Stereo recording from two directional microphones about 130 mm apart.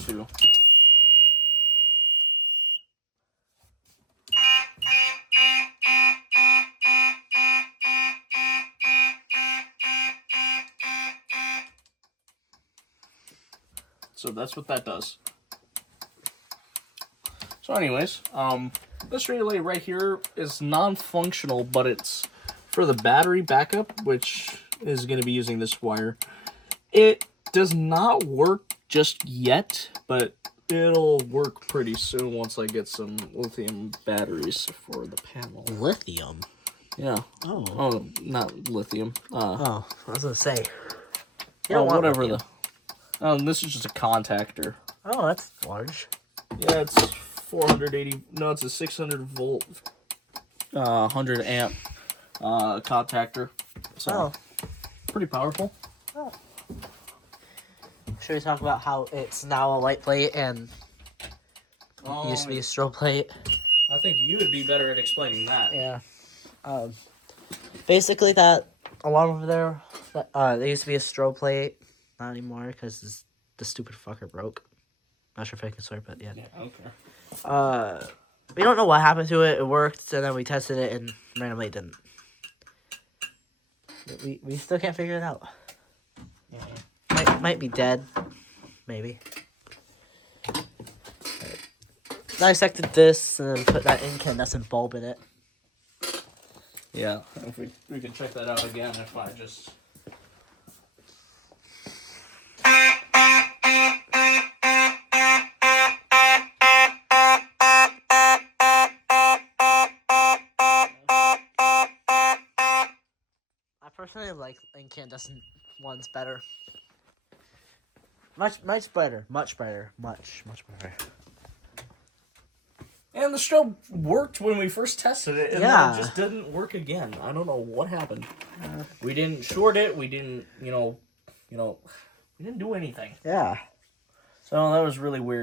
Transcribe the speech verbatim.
two. So that's what that does. So anyways, um, this relay right here is non-functional, but it's for the battery backup, which is going to be using this wire. It does not work just yet, but it'll work pretty soon once I get some lithium batteries for the panel. Lithium? Yeah. Oh. Oh, not lithium. Uh, oh, I was going to say. Oh, whatever lithium. the... Oh, this is just a contactor. Oh, that's large. Yeah, it's four hundred eighty... No, it's a six hundred volt, uh, one hundred amp uh, contactor. So, oh. pretty powerful. Oh. Should we talk about how it's now a light plate and oh, used to be a strobe plate? I think you would be better at explaining that. Yeah. Um, basically, that alarm over there, uh, there used to be a strobe plate. Not anymore because the stupid fucker broke. Not sure if I can swear, but yeah. Yeah, okay. Uh, we don't know what happened to it. It worked, and then we tested it, and randomly it didn't. We we still can't figure it out. Yeah. Might might be dead, maybe. Dissected this and then put that incandescent bulb in it. Yeah, if we we can check that out again if I just. I personally like incandescent ones better. Much, much better. Much better. Much, much better. And the strobe worked when we first tested it, and yeah. then it just didn't work again. I don't know what happened. Uh, we didn't short it. We didn't, you know, you know, we didn't do anything. Yeah. So that was really weird.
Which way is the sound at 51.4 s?
5° left (ahead or behind).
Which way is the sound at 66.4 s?
25° left (ahead or behind).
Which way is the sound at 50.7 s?
10° right (ahead or behind).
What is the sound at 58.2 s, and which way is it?
Speech, 25° left (ahead or behind).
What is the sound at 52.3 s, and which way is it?
Speech, centre (ahead or behind).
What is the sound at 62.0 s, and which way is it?
Speech, 30° left (ahead or behind).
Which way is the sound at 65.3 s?
15° left (ahead or behind).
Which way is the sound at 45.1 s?
10° left (ahead or behind).